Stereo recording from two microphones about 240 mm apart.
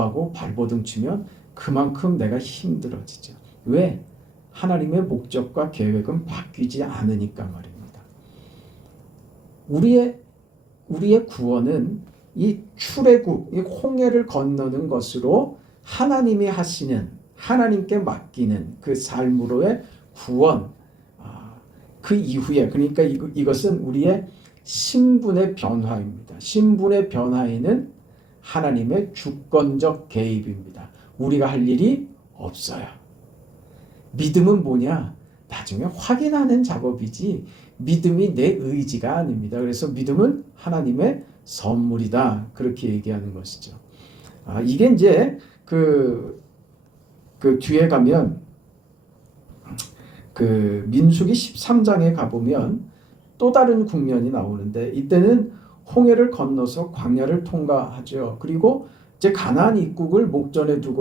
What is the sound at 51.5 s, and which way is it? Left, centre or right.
Speech, centre.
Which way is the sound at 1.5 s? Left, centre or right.
Centre.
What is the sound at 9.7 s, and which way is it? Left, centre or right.
Speech, centre.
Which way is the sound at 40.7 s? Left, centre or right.
Centre.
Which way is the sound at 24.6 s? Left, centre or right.
Centre.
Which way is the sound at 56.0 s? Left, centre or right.
Centre.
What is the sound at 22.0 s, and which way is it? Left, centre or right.
Speech, centre.